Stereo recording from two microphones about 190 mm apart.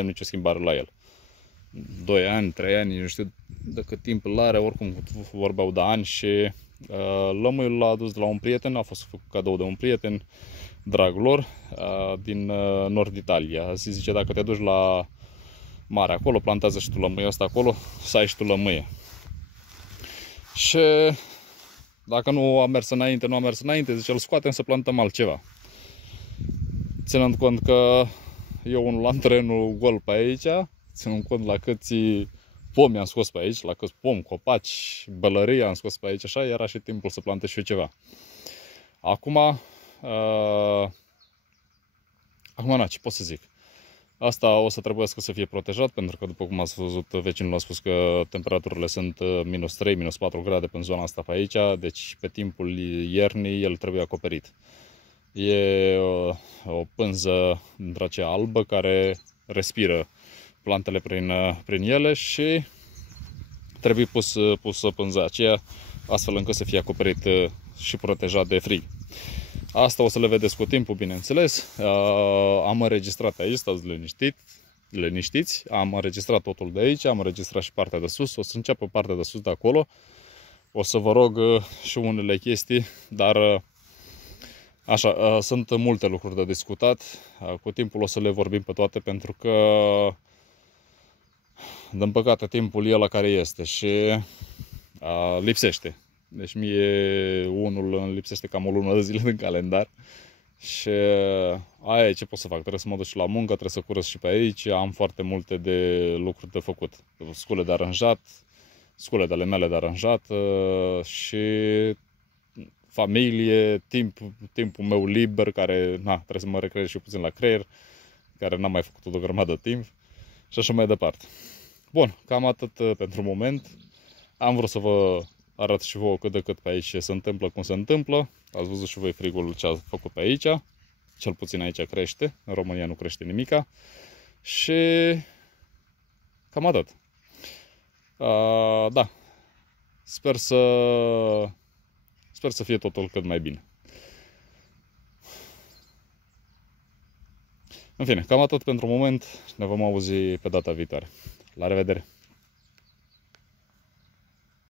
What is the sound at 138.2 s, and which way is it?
Speech, 40° left (ahead or behind).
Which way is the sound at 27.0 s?
40° left (ahead or behind).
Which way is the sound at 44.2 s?
35° left (ahead or behind).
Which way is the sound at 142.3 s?
40° left (ahead or behind).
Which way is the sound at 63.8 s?
40° left (ahead or behind).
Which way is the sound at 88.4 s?
45° left (ahead or behind).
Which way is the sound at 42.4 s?
40° left (ahead or behind).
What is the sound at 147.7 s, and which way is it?
Speech, 40° left (ahead or behind).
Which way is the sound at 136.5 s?
45° left (ahead or behind).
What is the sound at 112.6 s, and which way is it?
Speech, 40° left (ahead or behind).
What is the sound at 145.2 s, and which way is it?
Snort, 45° left (ahead or behind).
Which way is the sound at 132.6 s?
45° left (ahead or behind).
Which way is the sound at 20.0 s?
35° left (ahead or behind).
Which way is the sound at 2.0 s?
45° left (ahead or behind).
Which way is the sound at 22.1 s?
35° left (ahead or behind).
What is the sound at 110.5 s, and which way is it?
Mantra, 45° left (ahead or behind).